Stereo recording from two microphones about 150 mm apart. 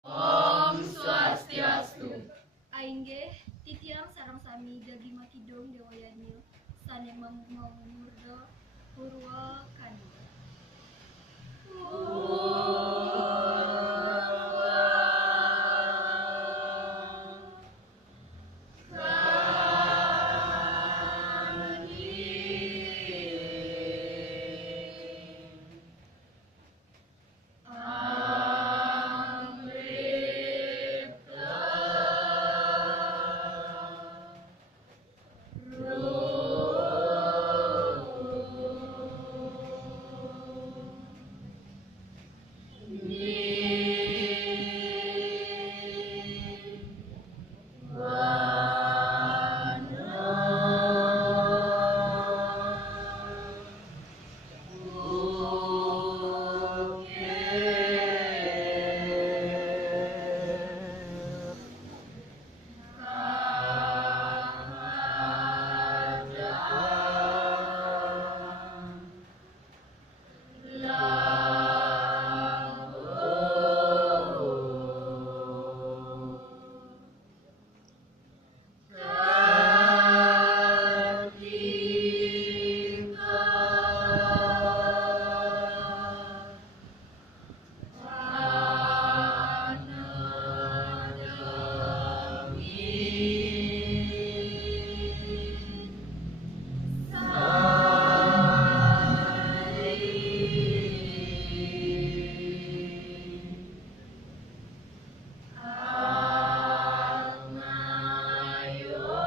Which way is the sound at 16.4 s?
20° right (ahead or behind).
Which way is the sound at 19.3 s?
40° right (ahead or behind).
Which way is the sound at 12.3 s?
35° right (ahead or behind).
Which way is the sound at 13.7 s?
30° right (ahead or behind).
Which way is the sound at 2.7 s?
50° right (ahead or behind).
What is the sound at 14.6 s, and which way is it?
Mantra, 40° right (ahead or behind).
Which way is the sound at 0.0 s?
30° right (ahead or behind).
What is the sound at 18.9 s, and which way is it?
Choir, 20° right (ahead or behind).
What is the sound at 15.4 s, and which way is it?
Music, 30° right (ahead or behind).